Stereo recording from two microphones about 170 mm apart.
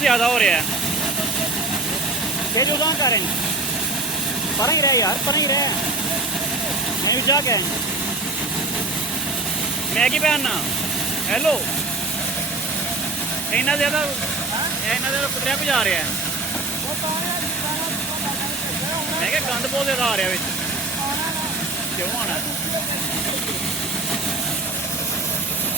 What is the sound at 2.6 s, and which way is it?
Speech, 20° left (ahead or behind).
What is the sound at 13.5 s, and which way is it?
Speech, 5° left (ahead or behind).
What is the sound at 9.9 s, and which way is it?
Speech, 5° left (ahead or behind).